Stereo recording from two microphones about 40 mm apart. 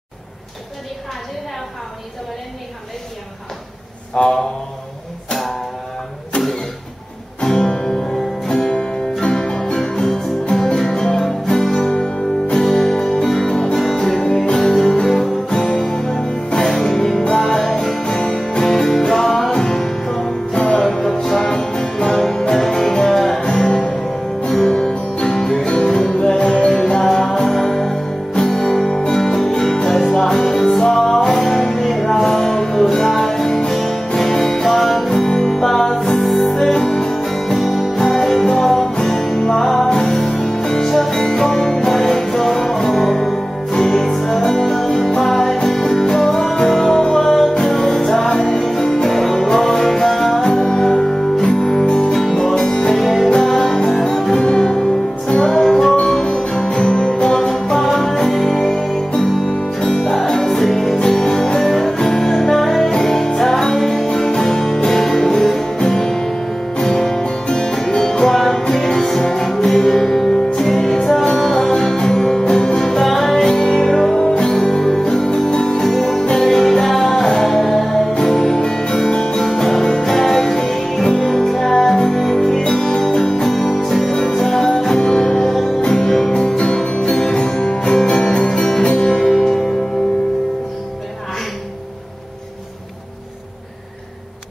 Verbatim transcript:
สวัสดีค่ะชื่อแพรวค่ะวันนี้จะมาเล่นเพลงทำได้เพียงค่ะสองสามสี่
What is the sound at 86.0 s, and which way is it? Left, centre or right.
Music, centre.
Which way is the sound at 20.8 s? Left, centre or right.
Centre.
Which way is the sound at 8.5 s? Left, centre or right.
Centre.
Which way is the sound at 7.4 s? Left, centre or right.
Centre.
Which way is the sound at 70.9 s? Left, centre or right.
Centre.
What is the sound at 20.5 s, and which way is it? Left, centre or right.
Music, left.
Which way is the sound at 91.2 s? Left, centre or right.
Centre.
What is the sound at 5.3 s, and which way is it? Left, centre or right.
Music, centre.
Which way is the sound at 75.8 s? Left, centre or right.
Centre.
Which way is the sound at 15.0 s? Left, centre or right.
Centre.